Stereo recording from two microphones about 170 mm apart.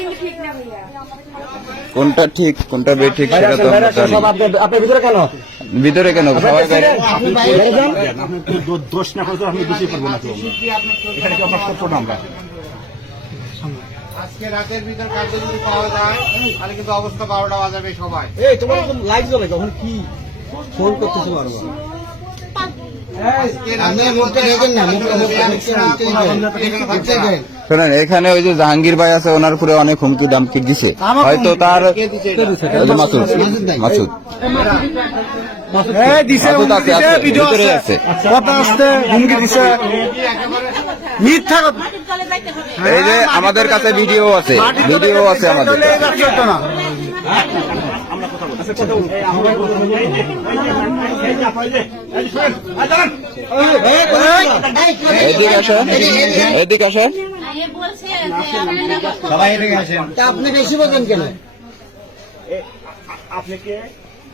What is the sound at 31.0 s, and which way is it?
Speech, centre (ahead or behind).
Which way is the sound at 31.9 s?
25° left (ahead or behind).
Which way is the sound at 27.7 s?
20° right (ahead or behind).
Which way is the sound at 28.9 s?
20° right (ahead or behind).